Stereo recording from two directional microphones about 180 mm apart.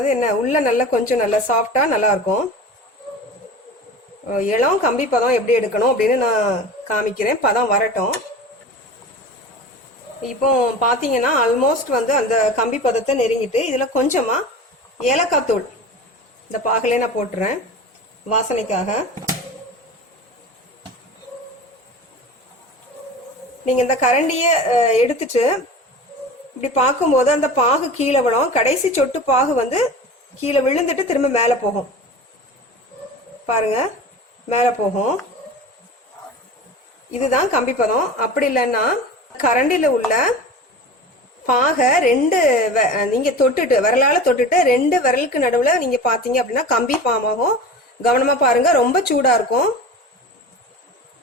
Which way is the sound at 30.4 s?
35° left (ahead or behind).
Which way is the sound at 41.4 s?
50° left (ahead or behind).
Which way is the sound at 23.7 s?
40° left (ahead or behind).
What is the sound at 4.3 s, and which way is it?
Speech, 45° left (ahead or behind).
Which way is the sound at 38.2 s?
55° left (ahead or behind).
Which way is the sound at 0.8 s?
45° left (ahead or behind).